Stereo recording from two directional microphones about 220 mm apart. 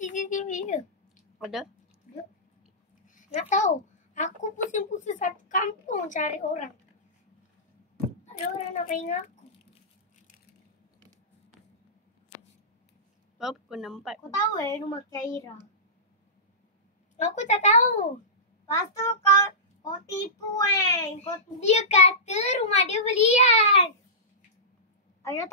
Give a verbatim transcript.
Ada? Nggak tahu. Aku pusing-pusing satu kampung cari orang. Ada orang namain aku. Oh, pukul empat. Kau tahu ya rumah Kaira? Aku tak tahu. Lepas tu kau, kau tipu eh. Kau... Dia kata rumah dia belian. Ayo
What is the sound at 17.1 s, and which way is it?
Speech, 30° left (ahead or behind).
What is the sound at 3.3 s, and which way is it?
Speech, 35° left (ahead or behind).